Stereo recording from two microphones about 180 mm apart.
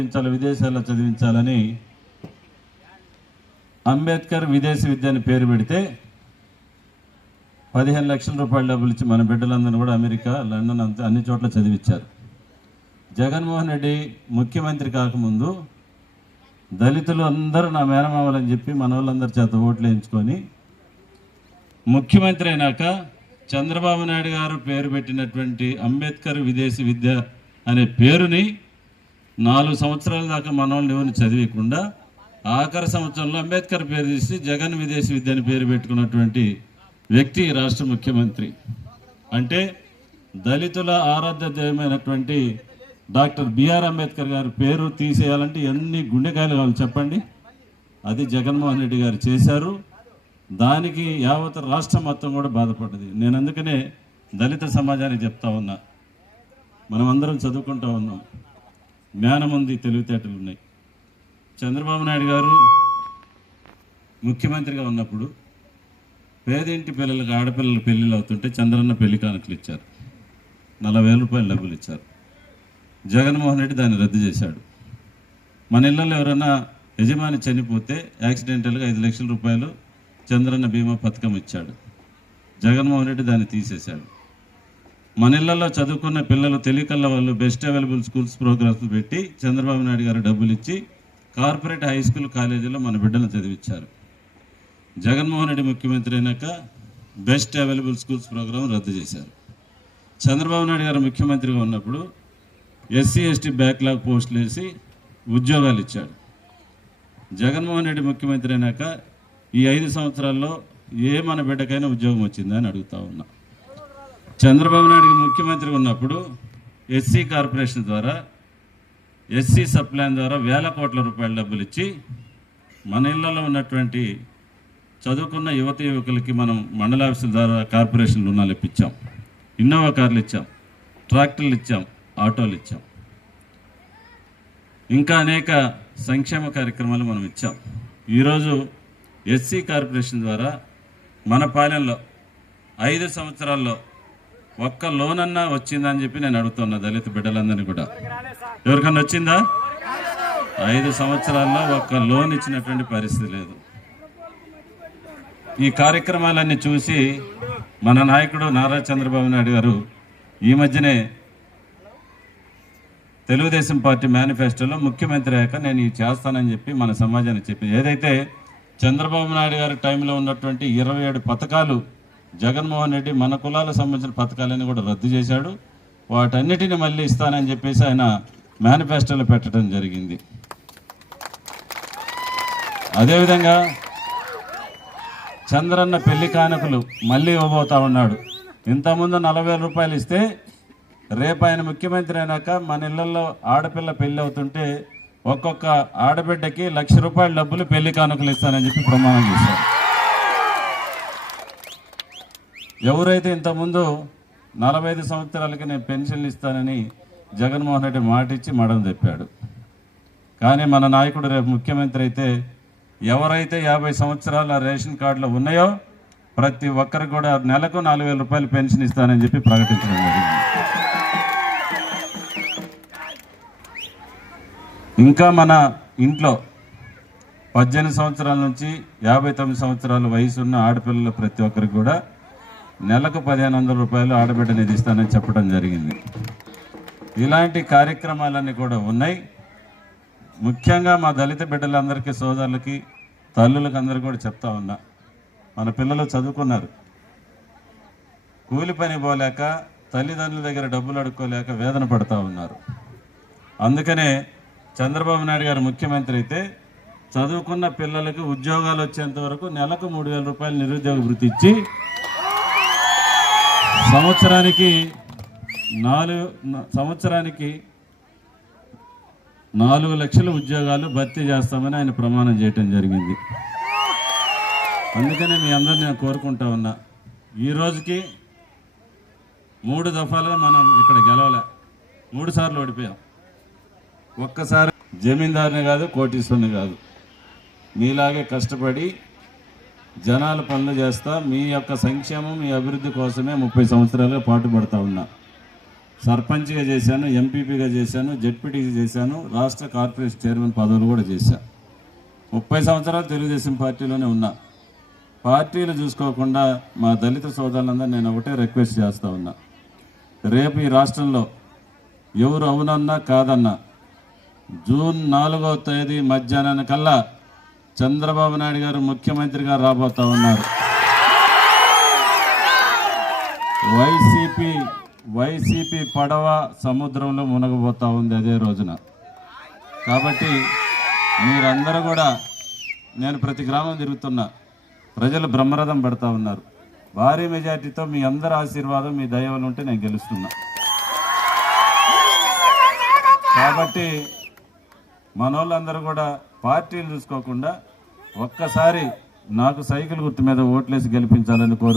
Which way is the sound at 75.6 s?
10° left (ahead or behind).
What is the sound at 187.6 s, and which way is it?
A man's voice, 10° left (ahead or behind).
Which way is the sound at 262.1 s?
20° right (ahead or behind).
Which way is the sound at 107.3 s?
5° left (ahead or behind).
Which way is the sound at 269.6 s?
10° left (ahead or behind).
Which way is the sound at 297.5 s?
15° right (ahead or behind).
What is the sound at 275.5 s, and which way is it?
A man's voice, 10° left (ahead or behind).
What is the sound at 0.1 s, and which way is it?
A man's voice, 5° right (ahead or behind).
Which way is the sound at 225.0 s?
10° left (ahead or behind).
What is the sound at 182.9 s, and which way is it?
A man's voice, 10° left (ahead or behind).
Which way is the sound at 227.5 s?
5° left (ahead or behind).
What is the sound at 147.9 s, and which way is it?
A man's voice, 25° right (ahead or behind).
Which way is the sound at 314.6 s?
10° right (ahead or behind).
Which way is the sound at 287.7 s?
20° right (ahead or behind).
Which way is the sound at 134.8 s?
5° right (ahead or behind).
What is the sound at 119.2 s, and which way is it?
A man's voice, centre (ahead or behind).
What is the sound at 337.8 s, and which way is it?
Speech, 15° left (ahead or behind).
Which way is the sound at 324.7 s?
10° right (ahead or behind).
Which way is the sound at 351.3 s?
10° right (ahead or behind).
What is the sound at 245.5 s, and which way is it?
A man's voice, 15° left (ahead or behind).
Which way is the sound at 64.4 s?
15° left (ahead or behind).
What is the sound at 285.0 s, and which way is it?
Speech, 15° right (ahead or behind).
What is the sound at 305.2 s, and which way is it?
A man's voice, 10° right (ahead or behind).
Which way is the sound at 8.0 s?
Centre (ahead or behind).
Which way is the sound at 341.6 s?
10° right (ahead or behind).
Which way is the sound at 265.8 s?
10° left (ahead or behind).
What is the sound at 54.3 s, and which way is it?
A man's voice, 5° right (ahead or behind).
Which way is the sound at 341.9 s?
10° left (ahead or behind).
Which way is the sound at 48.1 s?
15° left (ahead or behind).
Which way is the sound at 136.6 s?
Centre (ahead or behind).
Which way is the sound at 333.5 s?
5° right (ahead or behind).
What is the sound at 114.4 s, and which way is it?
A man's voice, 5° left (ahead or behind).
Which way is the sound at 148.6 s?
Centre (ahead or behind).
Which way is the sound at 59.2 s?
10° left (ahead or behind).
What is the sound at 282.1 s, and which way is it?
A man's voice, 10° left (ahead or behind).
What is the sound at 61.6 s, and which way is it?
A man's voice, 10° left (ahead or behind).